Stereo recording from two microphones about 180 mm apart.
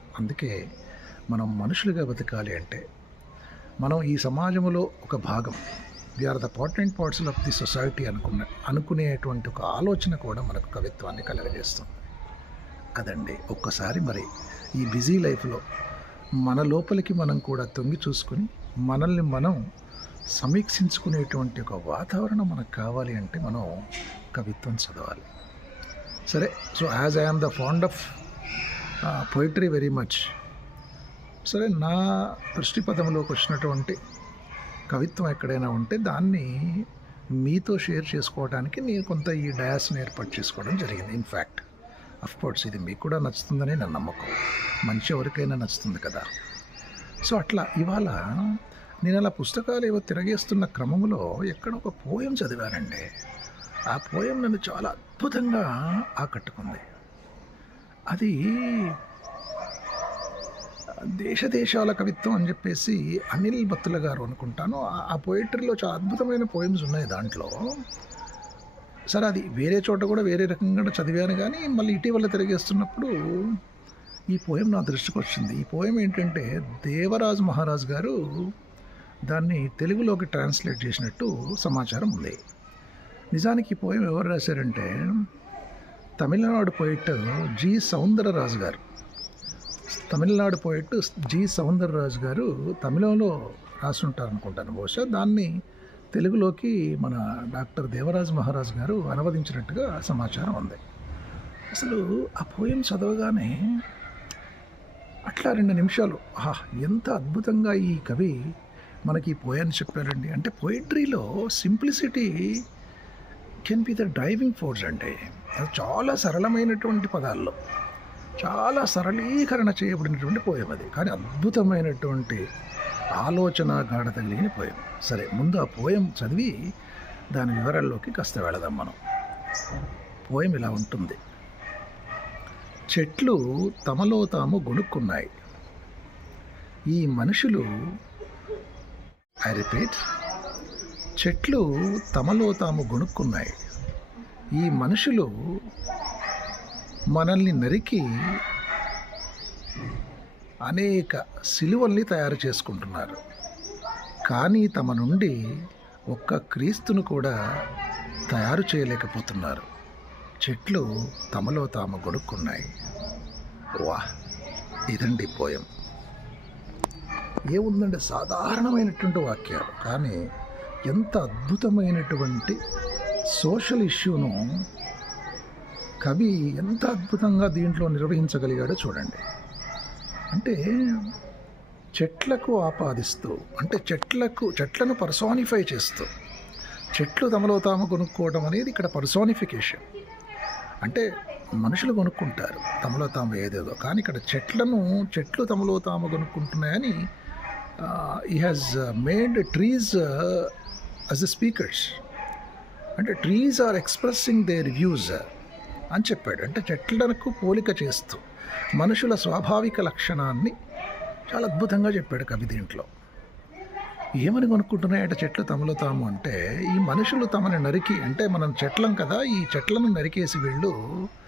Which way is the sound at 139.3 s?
5° right (ahead or behind).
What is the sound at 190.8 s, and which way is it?
Speech, 5° right (ahead or behind).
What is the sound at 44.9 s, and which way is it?
Speech, 10° right (ahead or behind).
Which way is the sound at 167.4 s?
10° right (ahead or behind).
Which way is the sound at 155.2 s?
5° right (ahead or behind).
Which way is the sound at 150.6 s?
5° right (ahead or behind).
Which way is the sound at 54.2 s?
5° right (ahead or behind).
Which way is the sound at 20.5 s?
10° right (ahead or behind).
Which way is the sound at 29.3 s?
10° right (ahead or behind).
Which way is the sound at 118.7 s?
5° right (ahead or behind).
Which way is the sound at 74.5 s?
Centre (ahead or behind).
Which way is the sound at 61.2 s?
10° right (ahead or behind).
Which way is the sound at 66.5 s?
Centre (ahead or behind).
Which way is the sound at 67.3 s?
10° right (ahead or behind).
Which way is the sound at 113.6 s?
5° right (ahead or behind).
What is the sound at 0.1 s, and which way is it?
Speech, 5° right (ahead or behind).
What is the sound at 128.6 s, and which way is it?
Speech, 5° left (ahead or behind).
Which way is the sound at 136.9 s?
5° right (ahead or behind).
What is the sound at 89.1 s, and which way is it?
Chirp, 50° right (ahead or behind).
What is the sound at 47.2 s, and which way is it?
Speech, 5° right (ahead or behind).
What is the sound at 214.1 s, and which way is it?
Speech, 5° right (ahead or behind).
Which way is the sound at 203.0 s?
Centre (ahead or behind).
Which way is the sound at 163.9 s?
5° right (ahead or behind).